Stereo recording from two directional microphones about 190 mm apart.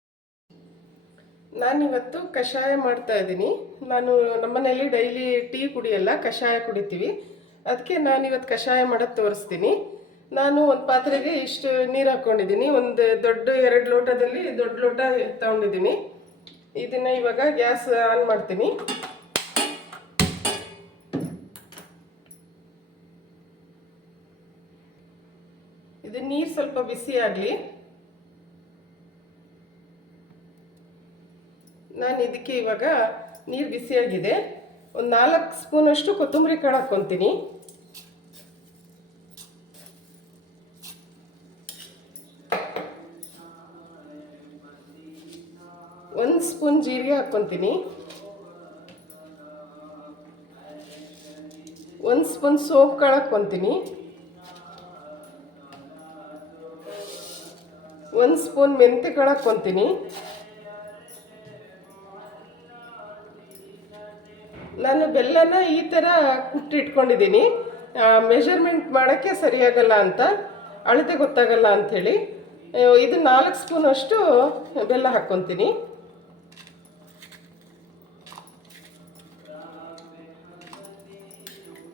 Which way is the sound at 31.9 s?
50° left (ahead or behind).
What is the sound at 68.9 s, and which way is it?
A woman's voice, 20° left (ahead or behind).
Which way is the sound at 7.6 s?
35° left (ahead or behind).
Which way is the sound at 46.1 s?
40° left (ahead or behind).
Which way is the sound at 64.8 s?
35° left (ahead or behind).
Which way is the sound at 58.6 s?
20° left (ahead or behind).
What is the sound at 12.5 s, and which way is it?
Speech, 55° left (ahead or behind).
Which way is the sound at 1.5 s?
35° left (ahead or behind).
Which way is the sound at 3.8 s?
30° left (ahead or behind).